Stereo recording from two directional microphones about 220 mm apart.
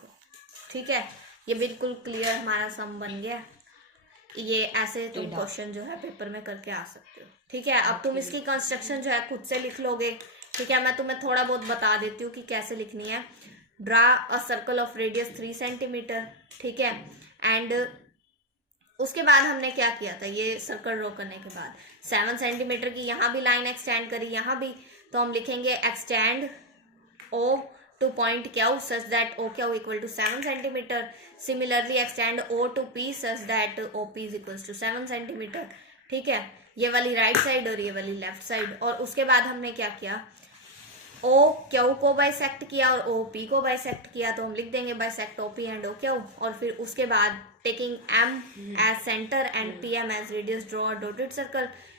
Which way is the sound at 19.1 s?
60° right (ahead or behind).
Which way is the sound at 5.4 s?
50° right (ahead or behind).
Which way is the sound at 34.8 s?
55° right (ahead or behind).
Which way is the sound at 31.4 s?
55° right (ahead or behind).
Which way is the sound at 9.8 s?
45° right (ahead or behind).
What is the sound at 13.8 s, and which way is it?
A woman's voice, 50° right (ahead or behind).